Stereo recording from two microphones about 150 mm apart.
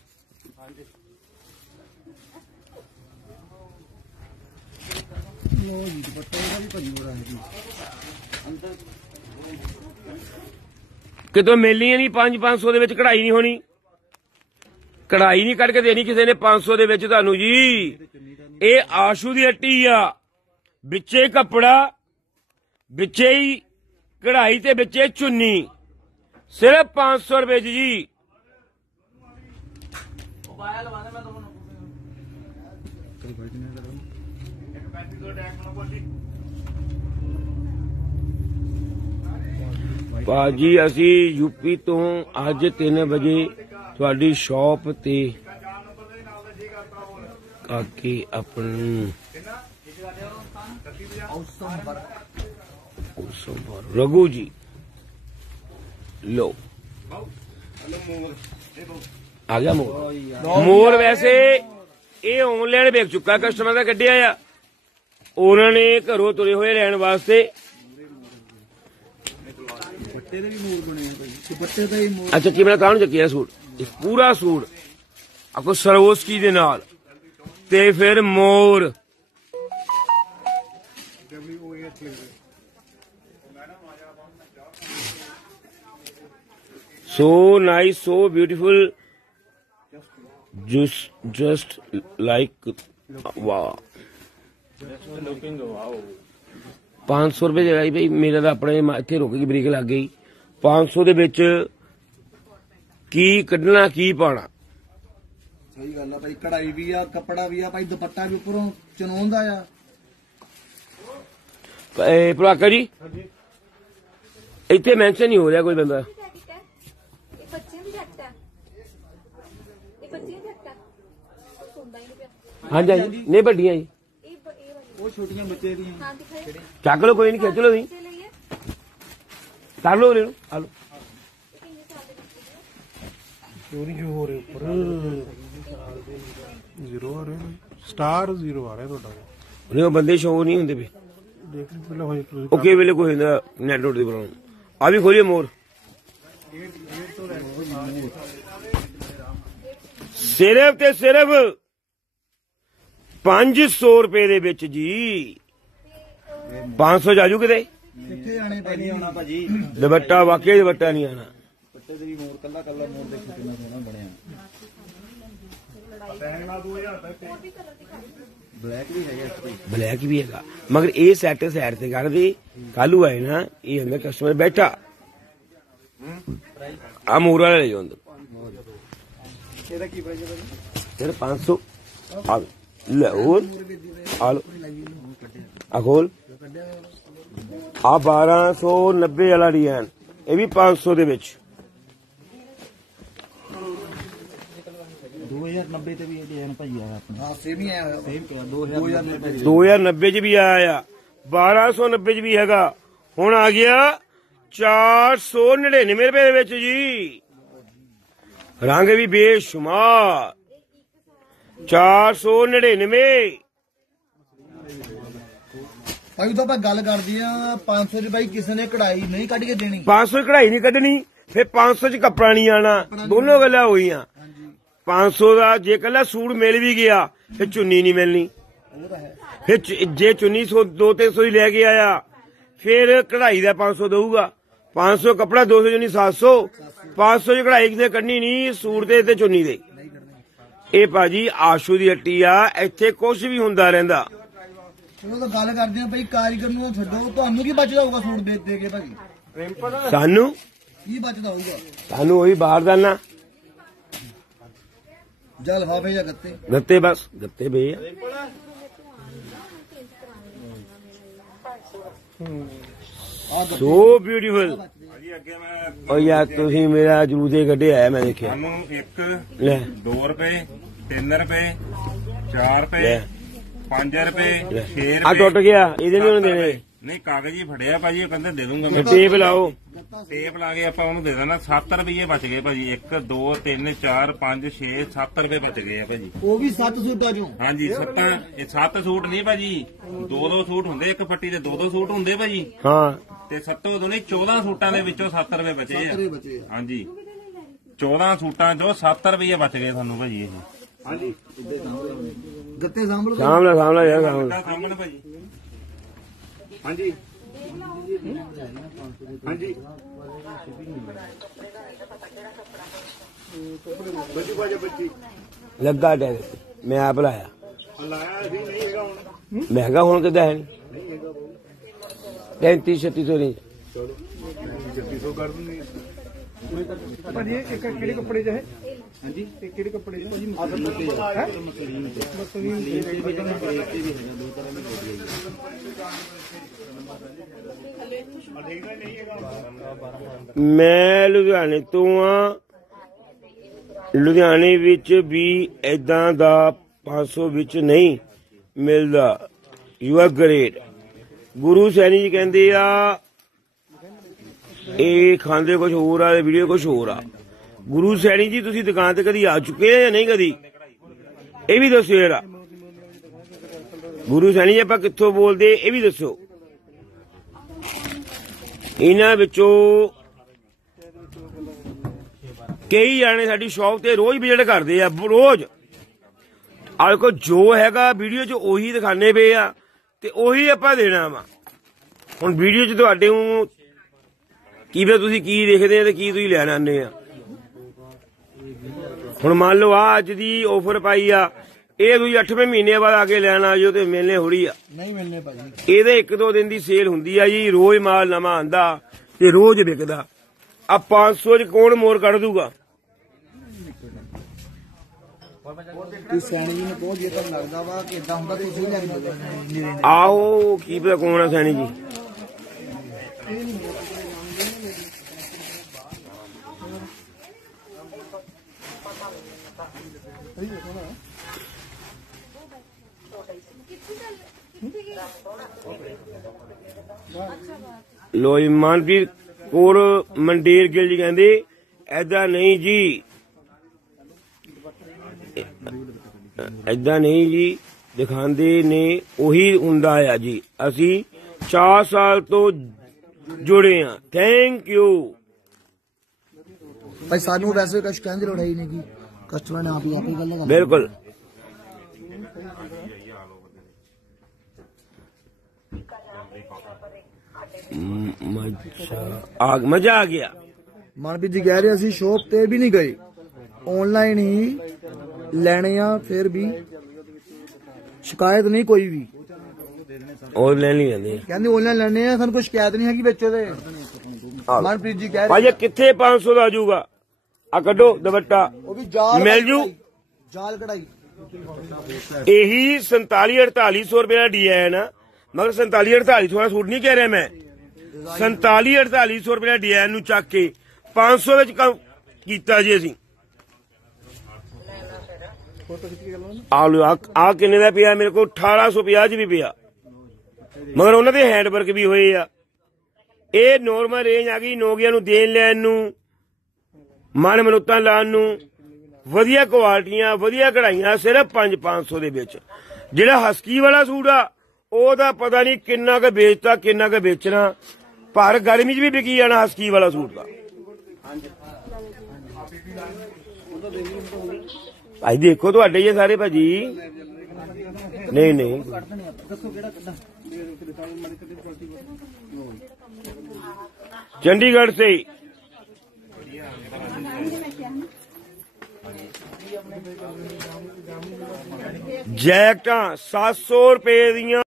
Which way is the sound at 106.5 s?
90° left.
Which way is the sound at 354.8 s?
5° right (ahead or behind).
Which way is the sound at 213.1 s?
15° right (ahead or behind).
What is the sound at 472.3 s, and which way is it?
A man's voice, 20° right (ahead or behind).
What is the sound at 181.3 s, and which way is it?
Speech, centre (ahead or behind).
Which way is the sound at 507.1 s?
10° right (ahead or behind).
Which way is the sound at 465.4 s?
15° right (ahead or behind).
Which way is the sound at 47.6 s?
10° right (ahead or behind).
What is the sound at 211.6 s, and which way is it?
A man's voice, centre (ahead or behind).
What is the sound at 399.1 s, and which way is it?
A man's voice, 20° left (ahead or behind).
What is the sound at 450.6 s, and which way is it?
A man's voice, 10° right (ahead or behind).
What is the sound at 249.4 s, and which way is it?
A man's voice, 10° right (ahead or behind).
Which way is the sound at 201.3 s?
10° right (ahead or behind).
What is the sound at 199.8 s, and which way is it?
A man's voice, centre (ahead or behind).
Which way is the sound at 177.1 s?
5° right (ahead or behind).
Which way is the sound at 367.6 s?
45° left (ahead or behind).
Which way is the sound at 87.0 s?
Centre (ahead or behind).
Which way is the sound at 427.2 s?
25° left (ahead or behind).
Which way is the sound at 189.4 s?
10° left (ahead or behind).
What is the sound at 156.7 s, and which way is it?
A man's voice, centre (ahead or behind).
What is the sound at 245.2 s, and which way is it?
Speech, 90° left.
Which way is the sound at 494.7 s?
25° right (ahead or behind).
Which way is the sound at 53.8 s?
10° right (ahead or behind).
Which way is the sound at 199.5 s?
15° right (ahead or behind).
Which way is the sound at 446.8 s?
35° left (ahead or behind).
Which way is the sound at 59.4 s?
Centre (ahead or behind).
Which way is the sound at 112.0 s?
Centre (ahead or behind).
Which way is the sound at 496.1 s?
15° right (ahead or behind).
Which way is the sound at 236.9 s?
Centre (ahead or behind).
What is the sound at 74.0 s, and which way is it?
Speech, 15° right (ahead or behind).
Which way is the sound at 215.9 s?
85° left.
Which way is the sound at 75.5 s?
Centre (ahead or behind).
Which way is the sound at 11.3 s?
Centre (ahead or behind).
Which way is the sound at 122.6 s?
Centre (ahead or behind).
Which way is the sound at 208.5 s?
5° right (ahead or behind).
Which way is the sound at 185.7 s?
5° left (ahead or behind).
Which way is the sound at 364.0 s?
Centre (ahead or behind).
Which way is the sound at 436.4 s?
5° right (ahead or behind).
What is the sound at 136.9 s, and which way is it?
Speech, 10° right (ahead or behind).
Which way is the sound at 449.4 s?
45° left (ahead or behind).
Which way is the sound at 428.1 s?
10° right (ahead or behind).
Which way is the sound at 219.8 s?
Centre (ahead or behind).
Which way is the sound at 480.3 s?
40° left (ahead or behind).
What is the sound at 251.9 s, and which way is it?
A man's voice, 15° right (ahead or behind).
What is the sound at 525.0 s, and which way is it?
A man's voice, 10° left (ahead or behind).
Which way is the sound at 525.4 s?
Centre (ahead or behind).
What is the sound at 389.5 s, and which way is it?
A man's voice, 10° right (ahead or behind).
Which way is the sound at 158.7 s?
70° left (ahead or behind).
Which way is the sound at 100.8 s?
10° left (ahead or behind).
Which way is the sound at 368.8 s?
Centre (ahead or behind).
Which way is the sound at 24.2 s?
10° right (ahead or behind).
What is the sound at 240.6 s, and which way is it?
A man's voice, 15° right (ahead or behind).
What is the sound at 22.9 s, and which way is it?
A man's voice, 5° right (ahead or behind).